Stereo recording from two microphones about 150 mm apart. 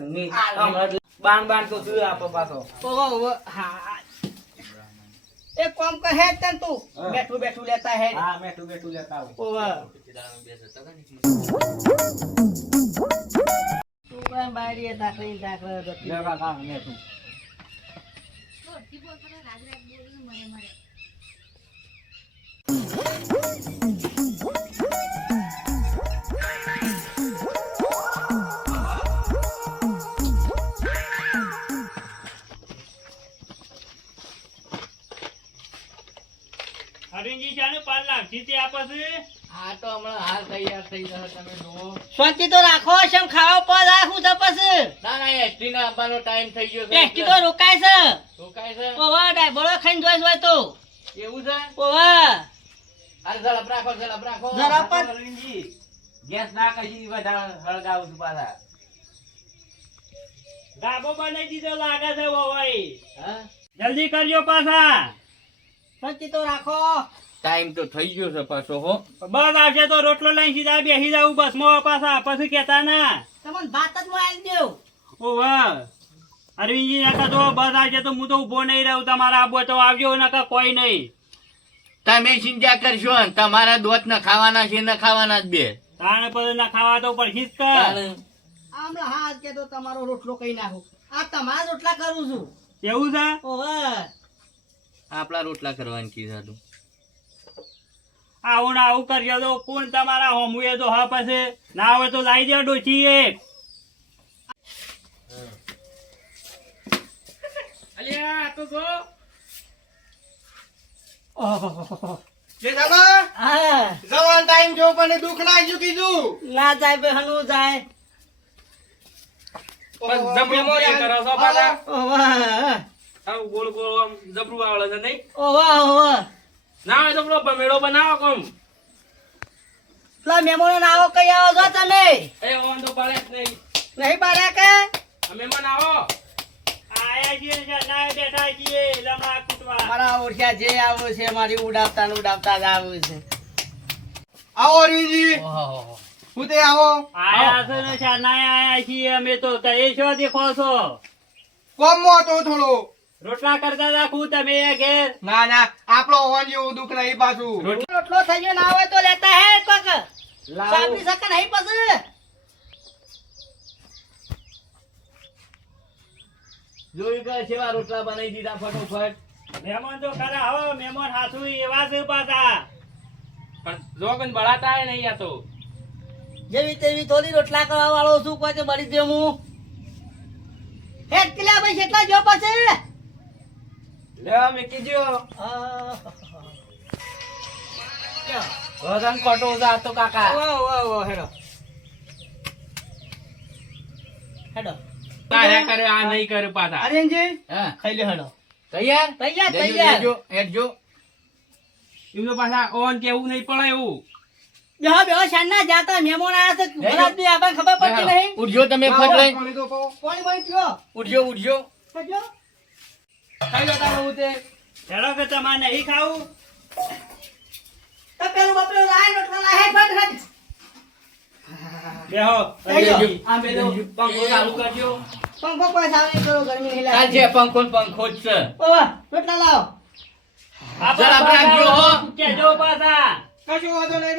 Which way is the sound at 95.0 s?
10° left (ahead or behind).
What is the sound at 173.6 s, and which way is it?
A man's voice, 25° right (ahead or behind).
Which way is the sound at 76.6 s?
25° right (ahead or behind).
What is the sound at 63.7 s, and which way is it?
A man's voice, 20° right (ahead or behind).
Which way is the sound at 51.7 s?
Centre (ahead or behind).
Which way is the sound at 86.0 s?
40° right (ahead or behind).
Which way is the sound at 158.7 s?
Centre (ahead or behind).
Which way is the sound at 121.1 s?
20° left (ahead or behind).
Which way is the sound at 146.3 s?
5° right (ahead or behind).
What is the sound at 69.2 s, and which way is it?
A man's voice, 30° right (ahead or behind).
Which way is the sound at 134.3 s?
Centre (ahead or behind).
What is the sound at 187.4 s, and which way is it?
Music, 65° right (ahead or behind).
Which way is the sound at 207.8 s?
10° right (ahead or behind).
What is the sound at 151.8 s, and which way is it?
A man's voice, centre (ahead or behind).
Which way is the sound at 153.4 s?
25° right (ahead or behind).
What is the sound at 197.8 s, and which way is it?
A woman's voice, centre (ahead or behind).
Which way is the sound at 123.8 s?
25° left (ahead or behind).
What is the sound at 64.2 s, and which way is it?
Speech, 35° right (ahead or behind).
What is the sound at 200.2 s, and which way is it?
Speech, 15° right (ahead or behind).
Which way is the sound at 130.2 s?
15° right (ahead or behind).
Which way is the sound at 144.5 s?
10° left (ahead or behind).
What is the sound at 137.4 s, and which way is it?
Music, 50° left (ahead or behind).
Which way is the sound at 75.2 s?
30° right (ahead or behind).